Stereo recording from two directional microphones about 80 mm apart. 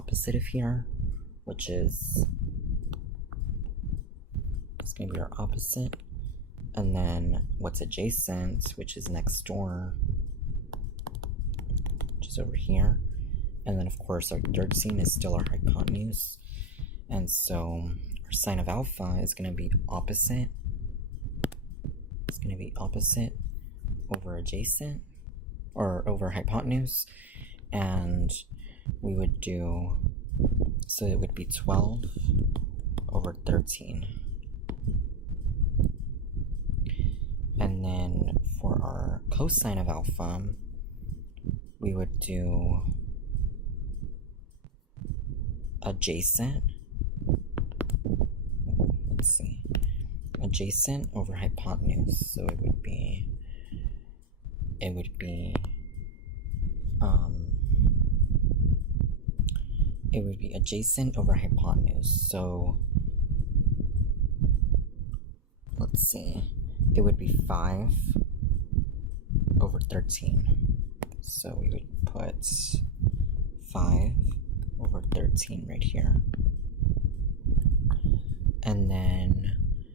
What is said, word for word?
opposite of here, which is it's going to be our opposite. And then what's adjacent, which is next door, which is over here. And then, of course, our dirt scene is still our hypotenuse. And so our sine of alpha is going to be opposite. It's going to be opposite over adjacent, or over hypotenuse. And we would do, so it would be twelve over thirteen. And then for our cosine of alpha, we would do adjacent, let's see, adjacent over hypotenuse. So it would be, it would be, um, it would be adjacent over hypotenuse. So let's see. It would be five over thirteen. So we would put five over thirteen right here. And then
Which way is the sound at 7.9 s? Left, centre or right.
Centre.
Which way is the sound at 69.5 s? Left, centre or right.
Centre.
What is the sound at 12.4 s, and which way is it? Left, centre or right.
Speech, centre.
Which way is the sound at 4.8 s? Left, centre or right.
Right.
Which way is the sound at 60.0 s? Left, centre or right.
Centre.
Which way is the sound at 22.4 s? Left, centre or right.
Centre.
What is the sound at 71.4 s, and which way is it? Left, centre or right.
Speech, centre.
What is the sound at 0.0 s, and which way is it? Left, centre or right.
Speech, right.